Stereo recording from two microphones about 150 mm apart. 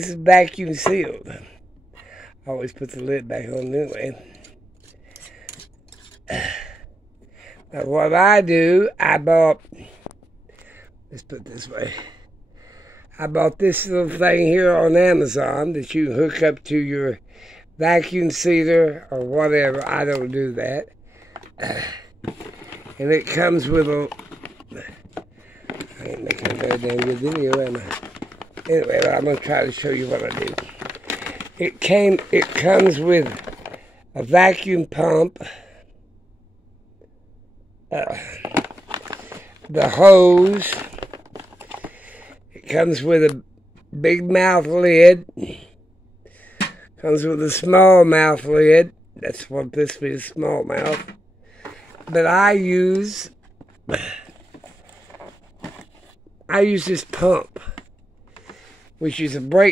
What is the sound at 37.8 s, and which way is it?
Burping, 15° right (ahead or behind).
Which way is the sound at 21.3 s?
25° right (ahead or behind).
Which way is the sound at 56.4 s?
5° right (ahead or behind).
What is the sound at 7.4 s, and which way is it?
Speech, 5° right (ahead or behind).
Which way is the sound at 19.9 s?
5° right (ahead or behind).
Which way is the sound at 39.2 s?
15° right (ahead or behind).